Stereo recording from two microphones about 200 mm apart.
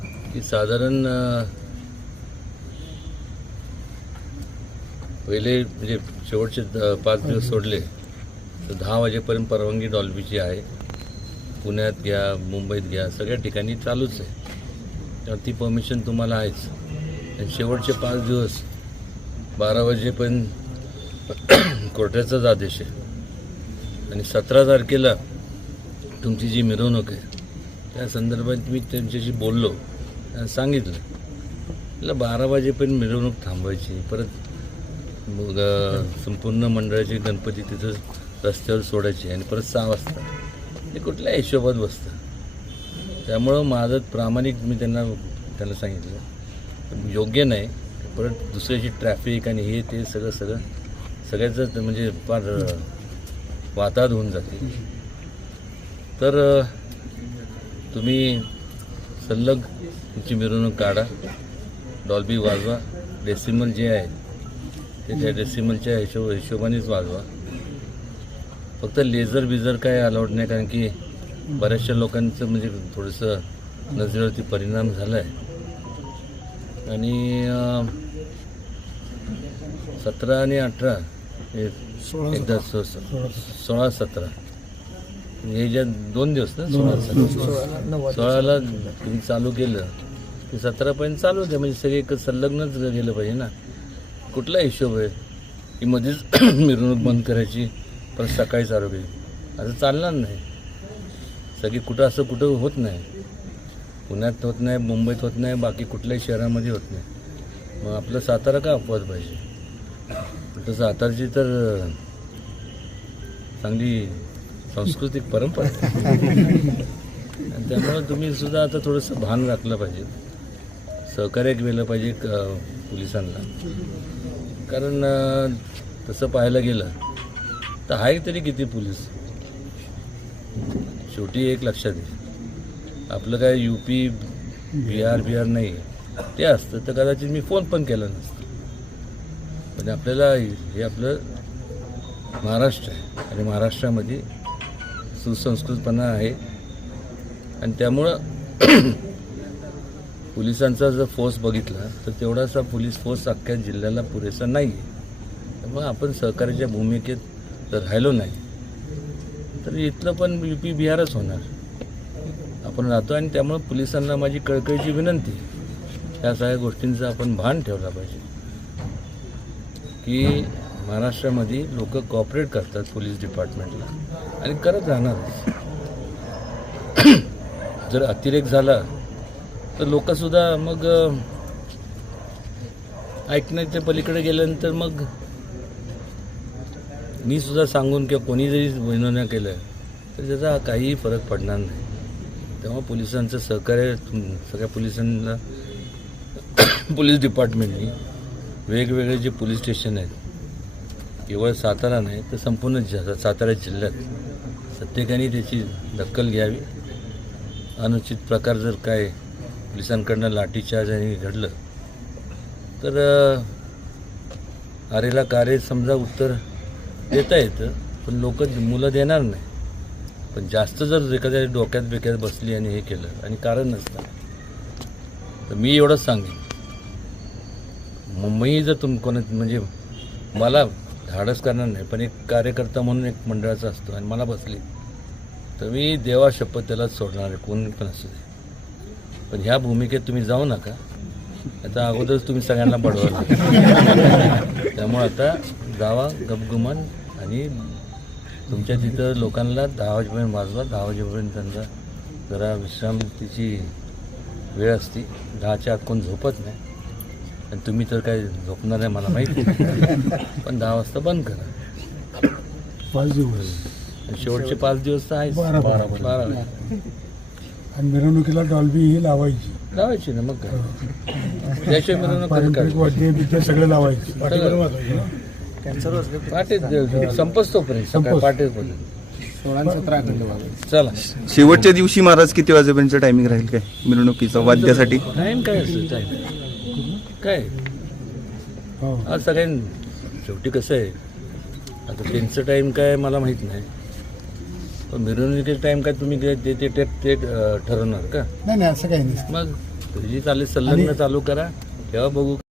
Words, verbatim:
की साधारण पहिले म्हणजे शेवटचे पाच दिवस सोडले तर दहा वाजेपर्यंत परवानगी डॉल्बीची आहे. पुण्यात घ्या, मुंबईत घ्या, सगळ्या ठिकाणी चालूच आहे. तर ती परमिशन तुम्हाला आहेच. आणि शेवटचे पाच दिवस बारा वाजेपर्यंत कोर्टाचाच आदेश आहे. आणि सतरा तारखेला तुमची जी मिरवणूक आहे त्या संदर्भात मी त्यांच्याशी बोललो, सांगितलं मला बारा वाजेपर्यंत मिरवणूक थांबवायची, परत मग संपूर्ण मंडळाचे गणपती तिथं रस्त्यावर सोडायचे आणि परत सहा वाजता ते कुठल्या हिशोबात बसतं. त्यामुळं माझं प्रामाणिक मी त्यांना त्यांना सांगितलं योग्य नाही. परत दुसऱ्याची ट्रॅफिक आणि हे ते सगळं सगळं सगळ्याच म्हणजे फार वाताहत होऊन जाते. तर तुम्ही सल्लग तुमची मिरवणूक काढा, डॉल्बी वाजवा. डेसिमल जे आहे ते त्या डेसिमलच्या हिशोब हिशोबानेच वाजवा. फक्त लेझर बिझर काय अलाउड नाही, कारण की बऱ्याचशा लोकांचं म्हणजे थोडंसं नजरेवरती परिणाम झाला आहे. आणि सतरा आणि अठरा एकदा सोळा सतरा हे ज्या दोन दिवस ना सोळा सतरा सोळाला तुम्ही चालू केलं की सतरापर्यंत चालू द्या, म्हणजे सगळे एक संलग्नच गेलं पाहिजे ना. कुठला हिशोब आहे की मध्येच मिरवणूक बंद करायची पण सकाळी चालू केली, असं चालणार नाही. सगळी कुठं असं कुठं होत नाही. पुण्यात होत नाही, मुंबईत होत नाही, बाकी कुठल्याही शहरामध्ये होत नाही. मग आपलं सातारा का अपवाद पाहिजे. तर सातारची तर चांगली सांस्कृतिक परंपरा त्यामुळं तुम्ही सुद्धा आता थोडंसं भान राखलं पाहिजे, सहकार्य केलं पाहिजे पोलिसांना. कारण तसं पाहायला गेलं तर आहे तरी किती पोलीस. शेवटी एक लक्षात येईल आपलं काय यू पी बिहार बिहार नाही ते असतं तर कदाचित मी फोन पण केला नसतं. पण आपल्याला हे आपलं महाराष्ट्र आहे आणि महाराष्ट्रामध्ये सुसंस्कृतपणा आहे. आणि त्यामुळं पोलिसांचा जर फोर्स बघितला तर तेवढासा पोलीस फोर्स अख्ख्या जिल्ह्याला पुरेसा नाही आहे. त्यामुळं आपण सहकार्याच्या भूमिकेत जर राहिलो नाही तर इथलं पण यू पी बिहारच होणार. आपण राहतो आणि त्यामुळं पोलिसांना माझी कळकळीची विनंती या सगळ्या गोष्टींचा आपण भान ठेवला पाहिजे. की महाराष्ट्रामध्ये लोक कॉपरेट करतात पोलीस डिपार्टमेंटला आणि करत राहणार. जर अतिरेक झाला तर लोकसुद्धा मग ऐकण्याच्या पलीकडे गेल्यानंतर मग मी सुद्धा सांगून किंवा कोणी जरी विनवण्या केलं तर त्याचा काहीही फरक पडणार नाही. तेव्हा पोलिसांचं सहकार्य सगळ्या पोलिसांना पोलीस डिपार्टमेंटनी वेगवेगळे जे पोलीस स्टेशन आहेत केवळ सातारा नाही तर संपूर्ण ज सातारा जिल्ह्यात प्रत्येकाने त्याची दखल घ्यावी. अनुचित प्रकार जर काय पोलिसांकडनं लाठीचार्ज आणि घडलं तर आरेला कारे समजा उत्तर देता येतं पण लोक मुलं देणार नाही. पण जास्त जर एखाद्या डोक्यात बेक्यात बसली आणि हे केलं आणि कारण नसतं तर मी एवढंच सांगेन मुंबई जर तुम कोण म्हणजे मला धाडस करणार नाही पण एक कार्यकर्ता म्हणून एक मंडळाचा असतो आणि मला बसली तर मी देवा शपथ त्यालाच सोडणार आहे कोणी पण असू दे. पण ह्या भूमिकेत तुम्ही जाऊ नका. आता अगोदरच तुम्ही सगळ्यांना पडवलं त्यामुळे आता जावा गपगुमान आणि तुमच्या तिथं लोकांना दहा वाजेपर्यंत वाजवा. दहा वाजेपर्यंत त्यांचा जरा विश्रांतीची वेळ असते. दहाच्या आत कोण झोपत नाही आणि तुम्ही तर काय झोपणार आहे मला माहिती पण दहा वाजता बंद करा. पाच दिवस शेवटचे पाच दिवस तर आहेच बारा बारा आणि मिरवणुकीला डॉल्बी ही लावायची लावायची ना मग काय त्याशिवाय मिरवणूक सगळं लावायची पाटे संपच तोपर्यंत पाटे चला. शेवटच्या दिवशी महाराज किती वाजेपर्यंत टायमिंग राहील काय मिरवणुकीचं वाद्यासाठी टाइम काय असेल टाइम काय आज सगळ्यांनी शेवटी कसं आहे आता त्यांचं टाईम काय मला माहीत नाही पण मिरवणुकीचं टाईम काय तुम्ही ते ते ते ठरवणार का? नाही नाही असं काही नाही. मग तुझी चालेल संलग्न चालू करा तेव्हा बघू.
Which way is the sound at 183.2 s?
Centre (ahead or behind).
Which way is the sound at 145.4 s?
5° left (ahead or behind).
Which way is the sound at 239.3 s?
5° left (ahead or behind).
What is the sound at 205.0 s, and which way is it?
Speech, centre (ahead or behind).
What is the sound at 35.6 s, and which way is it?
Speech, 5° left (ahead or behind).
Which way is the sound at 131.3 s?
Centre (ahead or behind).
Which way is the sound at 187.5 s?
5° left (ahead or behind).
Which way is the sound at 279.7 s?
45° right (ahead or behind).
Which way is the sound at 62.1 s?
Centre (ahead or behind).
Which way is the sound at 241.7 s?
5° left (ahead or behind).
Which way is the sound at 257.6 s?
5° left (ahead or behind).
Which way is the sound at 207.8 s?
5° left (ahead or behind).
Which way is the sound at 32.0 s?
5° left (ahead or behind).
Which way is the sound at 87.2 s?
15° right (ahead or behind).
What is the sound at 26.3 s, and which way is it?
Speech, 5° left (ahead or behind).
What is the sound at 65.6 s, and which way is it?
Speech, 5° left (ahead or behind).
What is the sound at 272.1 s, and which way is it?
Speech, 5° left (ahead or behind).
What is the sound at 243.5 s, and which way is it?
Speech, 65° left (ahead or behind).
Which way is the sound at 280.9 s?
5° right (ahead or behind).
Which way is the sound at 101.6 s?
Centre (ahead or behind).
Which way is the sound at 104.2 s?
5° left (ahead or behind).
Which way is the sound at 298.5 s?
30° right (ahead or behind).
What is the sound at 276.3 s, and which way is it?
Speech, 5° left (ahead or behind).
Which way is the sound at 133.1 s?
Centre (ahead or behind).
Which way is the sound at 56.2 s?
5° left (ahead or behind).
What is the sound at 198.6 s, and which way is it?
Speech, centre (ahead or behind).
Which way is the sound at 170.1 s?
Centre (ahead or behind).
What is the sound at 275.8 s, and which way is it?
Speech, 15° right (ahead or behind).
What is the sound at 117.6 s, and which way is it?
Speech, 5° left (ahead or behind).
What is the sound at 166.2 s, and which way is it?
Speech, centre (ahead or behind).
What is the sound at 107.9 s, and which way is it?
Speech, 5° left (ahead or behind).